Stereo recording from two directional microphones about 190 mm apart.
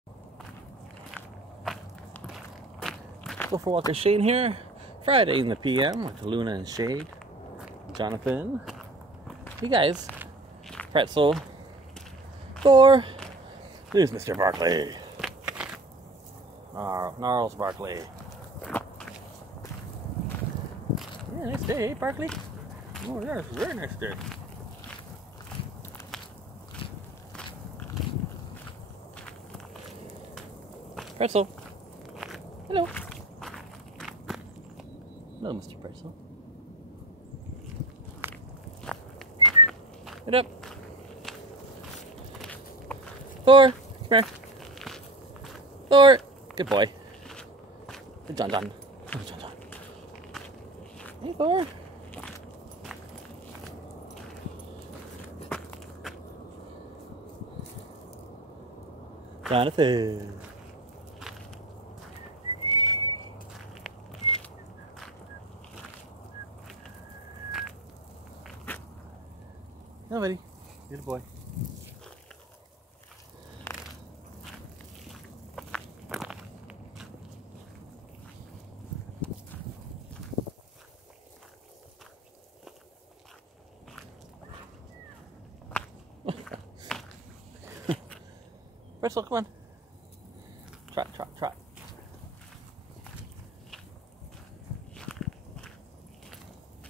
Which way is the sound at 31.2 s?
35° right (ahead or behind).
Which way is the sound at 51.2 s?
25° right (ahead or behind).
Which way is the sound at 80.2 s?
Centre (ahead or behind).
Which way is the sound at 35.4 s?
25° right (ahead or behind).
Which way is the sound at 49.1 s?
10° left (ahead or behind).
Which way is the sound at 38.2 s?
10° right (ahead or behind).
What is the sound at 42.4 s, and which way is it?
Walk, 5° left (ahead or behind).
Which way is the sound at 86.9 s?
5° left (ahead or behind).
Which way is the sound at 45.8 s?
25° right (ahead or behind).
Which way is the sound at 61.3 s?
Centre (ahead or behind).